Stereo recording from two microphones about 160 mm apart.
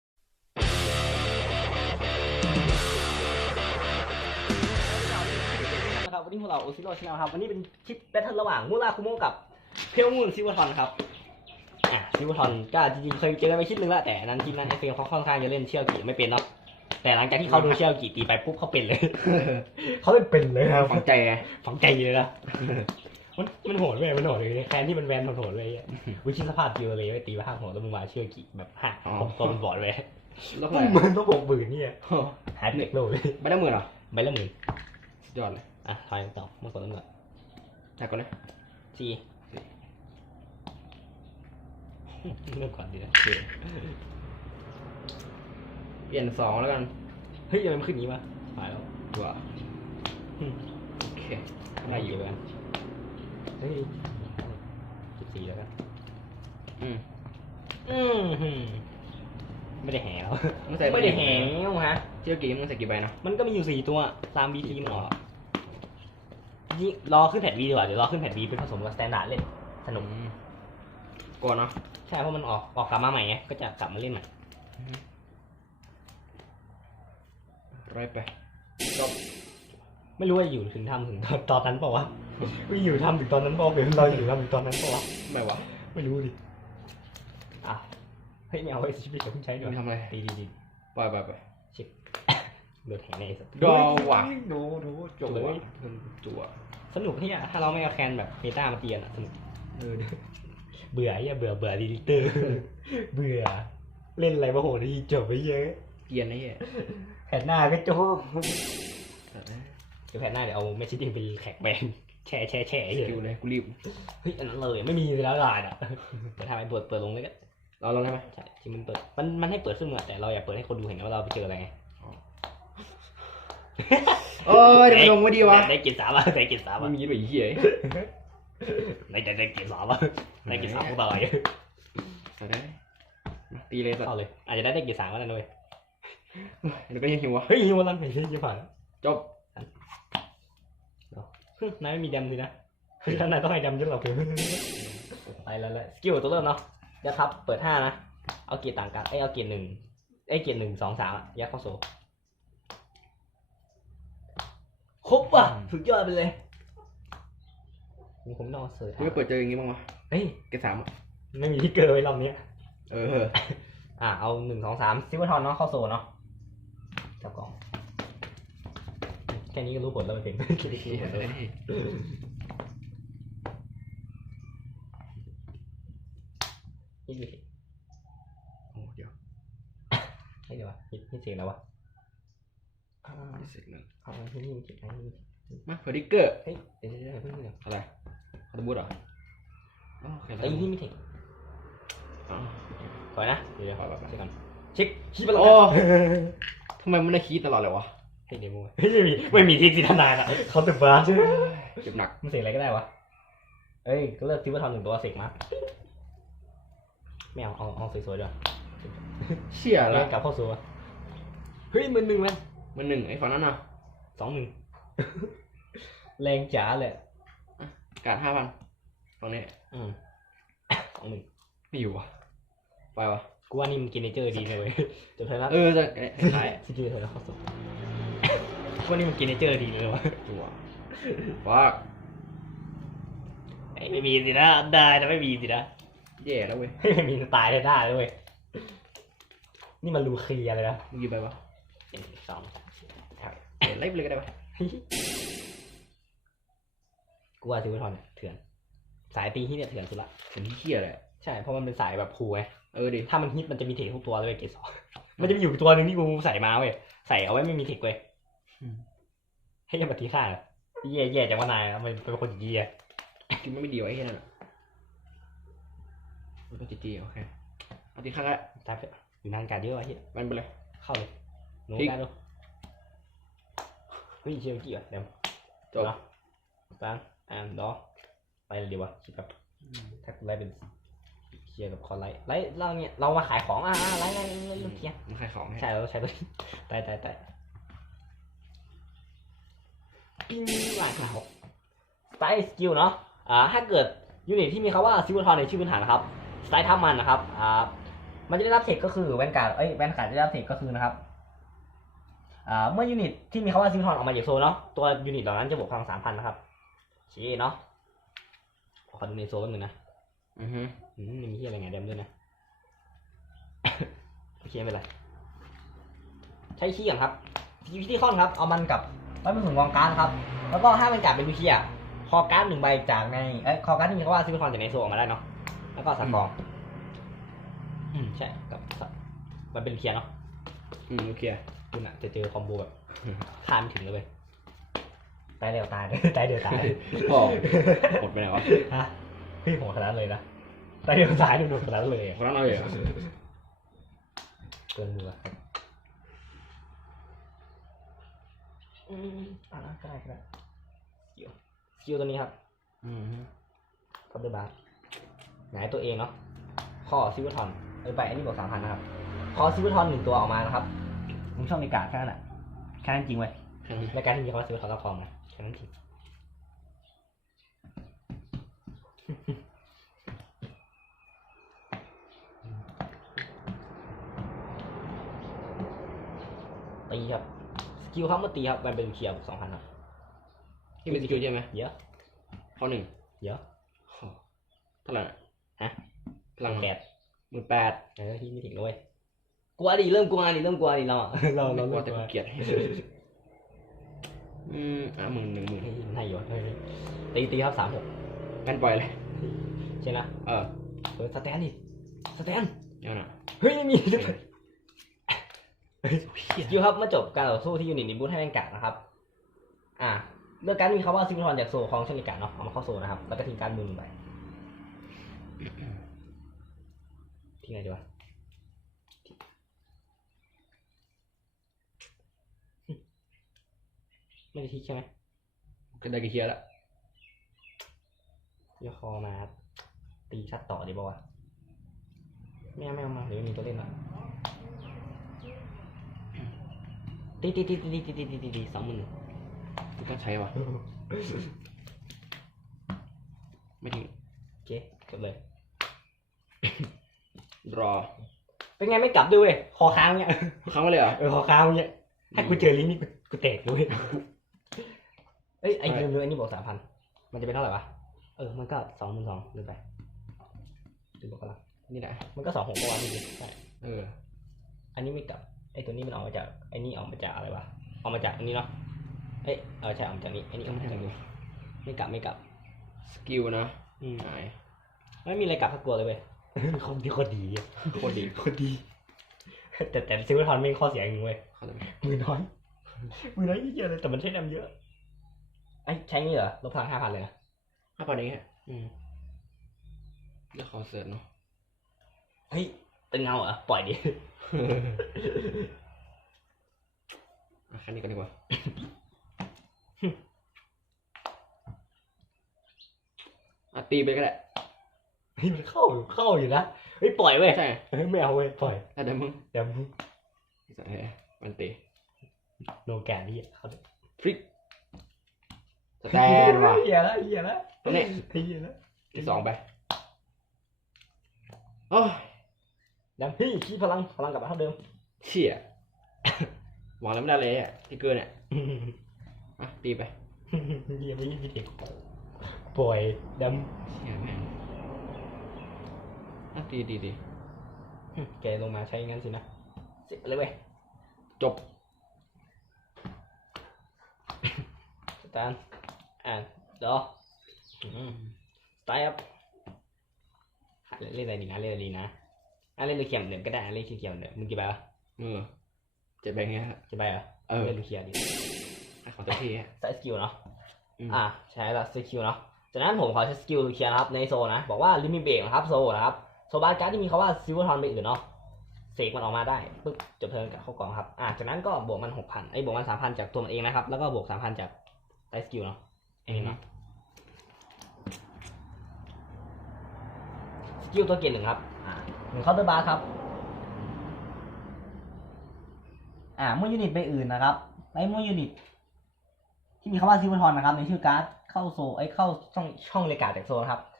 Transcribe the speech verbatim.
วันนี้พวกเราโอซิโร่ชนะครับวันนี้เป็นคลิปแบทเทิลระหว่างมูราคุโมะกับเพลมูนซิวทอนครับอ่ะซิวทอนก็จริงๆเคยเจอกันไปคลิปนึงแล้วแต่นั้นทีมนั้นเอฟเอเขาค่อนข้างจะเล่นเชี่ยวกีไม่เป็นเนาะแต่หลังจากที่เขาดูเชี่ยวกีตีไปปุ๊บเขาเป็นเลยเขาเป็นเป็นเลยครับฝังใจฝังใจเลยนะมันมันโหดเลยมันโหดเลยแทนที่มันแวนโหดเลยวิชิตสภาพเยอะเลยตีไปห้าหัวแล้วมึงมาเชี่ยวกีแบบหักผมตัวมันบอดเลยแล้วมันต้องบอกหมื่นนี่หายไปเด็กโลเลยใบละหมื่นเหรอใบละหมื่นยอดเลยอ่ะทายต่อเมื่อก่อนนั่นแหละทายก่อนเลยจีเริ่มก่อนดีนะเปลี่ยนสองแล้วกันเฮ้ยยังไม่ขึ้นนี้มาหายแล้วตัวโอเคได้อยู่กันเฮ้ยสิบสี่แล้วกันอืมอืมไม่ได้แหวไม่ได้แหวฮะเจ้ากี่มันใส่กี่ใบเนาะมันก็มีอยู่สี่ตัวตามบีทีมันออกยิ่งรอขึ้นแผ่นบีดีกว่าเดี๋ยวรอขึ้นแผ่นบีเป็นผสมกับสแตนดาร์ดเล่นสนุกก่อนเนาะใช่เพราะมันออกออกกลับมาใหม่ไงก็จะกลับมาเล่นใหม่ไรไปจบไม่รู้ว่าอยู่ถึงทำถึงตอนนั้นเปล่าวะไม่อยู่ทำถึงตอนนั้นเปล่าหรือเราอยู่ทำถึงตอนนั้นเปล่าวะไม่วะไม่รู้ดิอ่ะเฮ้ยไม่เอาไอ้ชีวิตจะคุณใช้ด้วยทำอะไรดีดีดีปล่อยไปไปเช็คโดนแทงในสัตว์ดอว่ะโดโดจบเลยจั่วสนุกที่อ่ะถ้าเราไม่เอาแคนแบบเมตามาเตียนอ่ะสนุกเออเบื่ออย่าเบื่อเบื่อดีลิเตอร์เบื่อเล่นอะไรมาโหดดีจบไปเยอะเกียนไอ้เนี่ยแผ่นหน้าก็โจ้เดี๋ยวแผ่นหน้าเดี๋ยวเอาแมชชีนไปแข่งแบนแช่แช่แช่อยู่เลยกูรีบเฮ้ยอันนั้นเลยไม่มีแล้วลายอ่ะจะทำให้เปิดเปิดลงเลยก็เราลองได้ไหมใช่ที่มันเปิดมันมันให้เปิดซึ่งเหมือนแต่เราอยากเปิดให้คนดูเห็นว่าเราไปเจออะไรโอ้ยเดี๋ยวลงไม่ดีวะได้กินสามอ่ะได้กินสามอ่ะมีแบบยี่ไอ้ได้ได้ได้กินสามอ่ะได้กินสามพวกเราไอ้ได้ตีเลยสักเลยอาจจะได้ได้กินสามก็ได้ด้วยเดี๋ยวก็ยังหิววะเฮ้ยหิววันนั้นไม่ใช่ยังผ่านจบนายไม่มีดำสินะคือท่านนายต้องให้ดำเยอะหรอกไปแล้วเลยสกิลตัวเริ่มเนาะยัดทับเปิดห้านะเอาเกียร์ต่างกันไอเอาเกียร์หนึ่งไอเกียร์หนึ่งสองสามยัดเข้าโซ่ครบว่ะสุดยอดไปเลย ผมต้องเอาเสิร์ชไม่เปิดเจออย่างงี้บ้างวะเฮ้ยเกสามไม่มีที่เกิดไว้รอบนี้เอออ่ะเอาหนึ่งสองสามซิลเวอร์ทอนเนาะเข้าโซนเนาะจับกล่องแค่นี้ก็รู้ผลแล้วมันเองฮิตดิโอ้เดี๋ยวให้เดี๋ยวฮิตฮิตเสียงแล้ววะอ่าเสียงนึงเอาไปที่นี่เก็บไว้นี่มาเฟอร์ดิเกอร์เฮ้ยเดี๋ยวเดี๋ยวเพิ่งเดี๋ยวอะไรคาร์บูดเหรออ๋อไอ้นี่ไม่ถึงอ๋อขอนะเดี๋ยวขอแบบเช็คก่อนเช็คคีบไปแล้วทำไมมันได้คีตลอดเลยวะเฮ้ยเดี๋ยวมึงไม่มีไม่มีที่สิทนายอ่ะเขาตึกฟ้าเจ็บหนักมันเสียอะไรก็ได้วะเอ้ยก็เลือกซิลเวอร์ทอนหนึ่งตัวเสกมาไม่เอาเอาเอาสวยๆด้วยเชี่ยแล้วกลับเข้าสู่เฮ้ยมันหนึ่งเลยมันหนึ่งไอ้ฝั่งนั้นน่ะสองหนึ่งแรงจ๋าเลยการห้าพันตรงนี้อืมสองหนึ่งไม่อยู่วะไปวะกูว่านี่มันกินเนเจอร์ดีเลยจบเลยนะเออจะขายสกิลเลยนะเข้าสู่กูว่านี่มันกินเนเจอร์ดีเลยวะจัวว้าไอ้ไม่มีสินะได้แต่ไม่มีสินะแย่แล้วเว้ยไม่มีตายได้ได้เลยเว้ยนี่มันรูเคลียร์เลยนะมึงยิงไปปะเอ็นสองใช่เอ็นไล่ไปเลยก็ได้ปะกูว่าซิลเวอร์ทอนเนี่ยเถื่อนสายตีฮิตเนี่ยเถื่อนสุดละเถื่อนที่เขี้ยเลยใช่เพราะมันเป็นสายแบบพูไงเออดิถ้ามันฮิตมันจะมีเทคทุกตัวเลยเกสสองมันจะมีอยู่ตัวหนึ่งที่กูใส่มาเว้ยใส่เอาไว้ไม่มีเทคเว้ยให้ยังปฏิฆาตแย่แย่จังว่านายมันเป็นคนดีอ่ะจริงมันไม่ดีไว้แค่นั้นมันก็จีจีโอเคปฏิฆาตแล้วจับไปอยู่นานการเยอะไอ้เหี้ยมันไปเลยเข้าเลยโน้ตได้ดูเฮ้ยเชี่ยวกี่อ่ะเดี๋ยวจบตั้งอ่านดอไปเลยดีวะคิดแบบแท็กไลท์เป็นเชียร์กับคอนไลท์ไลท์เราเนี่ยเรามาขายของอ่าไลท์ไลท์ไลท์ลูกเทียมาขายของใช่เราใช้ตัวแต่แต่แต่กินหลายขาวสไตล์สกิลเนาะอ่าถ้าเกิดยูนิตที่มีคำว่าซิลเวอร์ทอนในชื่อพื้นฐานนะครับสไตล์ทับมันนะครับอ่ามันจะได้รับเทคก็คือแวนการ์ดเอ้ยแวนการ์ดจะได้รับเทคก็คือนะครับอ่าเมื่อยูนิตที่มีคำว่าซิลเวอร์ทอนออกมาจากโซนเนาะตัวยูนิตเหล่านั้นจะบวกพลังสามพันนะครับชี้เนาะ ขอดูในโซ่แป๊บนึงนะอือฮึอืมมีที่อะไรไงแดมด้วยนะ โอเคไม่เป็นไรใช้ขี้ก่อนครับวิธีค่อนครับเอามันกับแล้วเป็นถุงกองการ์ดครับแล้วก็ให้มันกลับเป็นวิธีอ่ะคอการ์ดหนึ่งใบจากในเอ้ยคอการ์ดที่มีคำว่าซิลิคอนจากในโซ่ออกมาได้เนาะแล้วก็สักกองอืมใช่กับมันเป็นเคลียร์เนาะอืมเคลียร์คุณอ่ะจะเจอคอมโบแบบข้ามถึงเลยเว้ยตายเดียวตายตายเดียวตายโอ้หมดไปไหนวะฮะพี่ผมขนาดเลยนะตายเดียวตายดูดูขนาดเลยขนาดเลยเหรอเกินมือครับอืมอ่าก็ได้ก็ได้สกิลสกิลตัวนี้ครับอืมคัพเดอร์บาร์ไหนตัวเองเนาะคอซิลเวอร์ทอนเออไปอันนี้บอกสามพันนะครับคอซิลเวอร์ทอนหนึ่งตัวออกมานะครับผมชอบในการแค่นั้นแหละแค่นั้นจริงเว้ยในการที่มีคำว่าซิลเวอร์ทอนรับฟอร์มนะแค่นั้นจริงตีครับสกิลครับเมื่อตีครับมันเป็นเขียวสองพันครับที่เป็นสกิลใช่ไหมเยอะข้อหนึ่งเยอะเท่าไหร่ฮะพลังแปดหมื่นแปดเออที่ไม่ถึงเลยกลัวดิเริ่มกลัวดิเริ่มกลัวดิเราเราเราเริ่มแต่เกลียดอืมอ่ะหมื่นหนึ่งหมื่นให้ให้ยอดตีตีครับสามหกกันปล่อยเลยใช่นะเออเออสแตนดิสแตนยังไงเฮ้ยไม่มียูครับเมื่อจบการต่อสู้ที่ยูนิตนี้บูทให้แมงกะนะครับอ่าเลือกการมีคำว่าซิมทอนจากโซ่ของเชนิกะเนาะเอามาเข้าโซ่นะครับแล้วก็ทิ้งการมือไปทิ้งไงดีวะไม่ได้ทิ้งใช่ไหมก็ได้กี่เทียร์ละยาคอมาตีชัดต่อดีป่าวะไม่เอาไม่เอามาเดี๋ยวมีตัวเล่นละตีตีตีตีตีตีตีตีสองหมื่นต้องใช้วะไม่ถึงโอเคจบเลยรอเป็นไงไม่กลับด้วยคอค้างเนี่ยค้างไปเลยเหรอเออคอค้างเนี่ยให้กูเจอลิ้นนี่กูแตกด้วยเอ้ยไอ้เรื่องเรื่องอันนี้บอกสามพันมันจะเป็นเท่าไหร่วะเออมันก็สองหมื่นสองลืมไปลืมบอกกันละนี่แหละมันก็สองหกประมาณนี้ใช่เอออันนี้ไม่กลับไอ้ตัวนี้มันออกมาจากไอ้นี่ออกมาจากอะไรวะออกมาจากอันนี้เนาะเอ้ยเออใช่ออกมาจากนี้ไอ้นี่ออกมาจากนี้ไม่กลับไม่กลับสกิลนะอืมไม่มีอะไรกลับสักตัวเลยเว้ยคนที่คนดีคนดีคนดีแต่แต่ซิลเวอร์ทอนไม่ข้อเสียอย่างนึงเว้ยมือน้อยมือน้อยที่เยอะเลยแต่มันใช้แรมเยอะไอ้ใช้นี่เหรอลบพลังห้าพันเลยนะห้าพันนี้อืมแล้วขอเสิร์ชเนาะเฮ้ยตึงเงาเหรอปล่อยดิแค่นี้กันดีกว่าอ่ะตีไปก็ได้เฮ้ยมันเข้าเข้าอยู่นะเฮ้ยปล่อยเว้ยใช่เฮ้ยไม่เอาเว้ยปล่อยอ่ะเดี๋ยวมึงเดี๋ยวมึงใส่มันตีโนแกนนี่เขาฟริกสแตนว่ะเหี้ยแล้วเหี้ยแล้วนี่เหี้ยแล้วที่สองไปโอ้ยดังพี่ขี้พลังพลังกลับมาเท่าเดิมเชี่ยวางแล้วไม่ได้เลยอ่ะที่เกินเนี่ยอ่ะตีไปเยี่ยมไม่ยิ่งพิเศษปล่อยดำเชี่ยแม่งอ่ะตีดีดีแกลงมาใช้งั้นสินะเสร็จเลยเว้ยจบสแตนอ่ะเดี๋ยวสไตล์ครับเล่นอะไรดีนะเล่นอะไรดีนะอ่ะเล่นลูกเขียมเดิมก็ได้เล่นลูกเขียมเดิมมึงกี่ใบวะเออเจ็ดใบเงี้ยเจ็ดใบเหรอเออเล่นลูกเขียมดิขอตัวที่ใส่สกิลเนาะอ่ะใช้ละสกิลเนาะจากนั้นผมขอใช้สกิลลูกเขียมนะครับในโซนะบอกว่าลิมิเบรกนะครับโซนะครับโซบาร์การ์ดที่มีคำว่าซิลเวอร์ทอนไปอื่นเนาะเสกมันออกมาได้ปึ๊บจบเทิร์นกับเข้ากล่องครับอ่ะจากนั้นก็บวกมันหกพันไอ้บวกมันสามพันจากตัวมันเองนะครับแล้วก็บวกสามพันจากไตสกิลเนาะเองเนาะสกิลตัวเกณฑ์หนึ่งครับอ่าหนึ่งเคาน์เตอร์บาร์ครับอ่าเมื่อยูนิตไปอื่นนะครับไอ้เมื่อยูนิตที่มีคำว่าซิลเวอร์ทอนนะครับในชื่อการ์ดเข้าโซไอ้เข้าช่องช่องเลกาจากโซนะครับ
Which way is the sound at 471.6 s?
40° left (ahead or behind).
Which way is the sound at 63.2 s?
35° left (ahead or behind).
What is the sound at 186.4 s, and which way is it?
Speech, 25° left (ahead or behind).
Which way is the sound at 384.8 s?
55° right (ahead or behind).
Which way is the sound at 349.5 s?
30° left (ahead or behind).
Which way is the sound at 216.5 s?
40° left (ahead or behind).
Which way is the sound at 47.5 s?
40° left (ahead or behind).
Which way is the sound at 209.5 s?
55° right (ahead or behind).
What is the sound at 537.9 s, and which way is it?
Speech, 40° left (ahead or behind).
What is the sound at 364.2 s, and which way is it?
Speech, 35° left (ahead or behind).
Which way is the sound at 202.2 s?
30° left (ahead or behind).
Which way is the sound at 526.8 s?
55° right (ahead or behind).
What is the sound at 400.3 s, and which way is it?
Speech, 50° right (ahead or behind).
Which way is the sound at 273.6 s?
15° right (ahead or behind).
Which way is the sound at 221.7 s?
50° right (ahead or behind).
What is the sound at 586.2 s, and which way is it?
Speech, 20° left (ahead or behind).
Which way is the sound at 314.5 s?
40° left (ahead or behind).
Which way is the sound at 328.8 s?
35° left (ahead or behind).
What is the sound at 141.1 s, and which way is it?
Speech, 35° left (ahead or behind).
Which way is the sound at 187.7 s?
50° right (ahead or behind).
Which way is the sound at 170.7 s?
55° right (ahead or behind).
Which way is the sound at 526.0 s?
45° left (ahead or behind).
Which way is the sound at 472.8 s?
50° right (ahead or behind).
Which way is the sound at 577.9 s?
45° right (ahead or behind).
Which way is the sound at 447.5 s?
55° right (ahead or behind).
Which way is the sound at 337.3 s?
40° left (ahead or behind).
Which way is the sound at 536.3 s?
45° right (ahead or behind).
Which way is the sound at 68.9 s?
20° left (ahead or behind).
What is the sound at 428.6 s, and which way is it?
Speech, 35° left (ahead or behind).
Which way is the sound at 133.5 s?
50° right (ahead or behind).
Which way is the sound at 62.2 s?
55° right (ahead or behind).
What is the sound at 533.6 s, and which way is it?
Vehicle, 50° right (ahead or behind).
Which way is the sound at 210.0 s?
30° left (ahead or behind).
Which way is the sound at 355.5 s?
30° left (ahead or behind).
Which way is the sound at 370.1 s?
20° right (ahead or behind).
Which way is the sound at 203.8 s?
25° left (ahead or behind).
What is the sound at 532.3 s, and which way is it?
Speech, 35° left (ahead or behind).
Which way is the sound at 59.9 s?
40° left (ahead or behind).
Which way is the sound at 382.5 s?
55° right (ahead or behind).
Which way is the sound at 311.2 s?
30° left (ahead or behind).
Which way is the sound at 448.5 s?
30° left (ahead or behind).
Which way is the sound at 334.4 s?
20° left (ahead or behind).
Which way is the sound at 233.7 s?
35° left (ahead or behind).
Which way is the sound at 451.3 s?
40° left (ahead or behind).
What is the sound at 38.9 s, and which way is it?
Speech, 35° left (ahead or behind).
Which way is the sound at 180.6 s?
30° left (ahead or behind).